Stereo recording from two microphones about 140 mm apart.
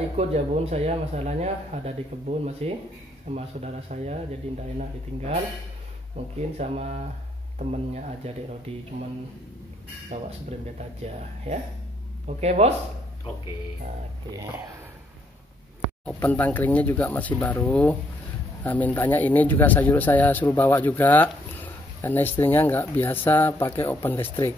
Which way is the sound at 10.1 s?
45° right (ahead or behind).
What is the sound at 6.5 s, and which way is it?
Speech, 55° right (ahead or behind).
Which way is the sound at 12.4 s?
50° right (ahead or behind).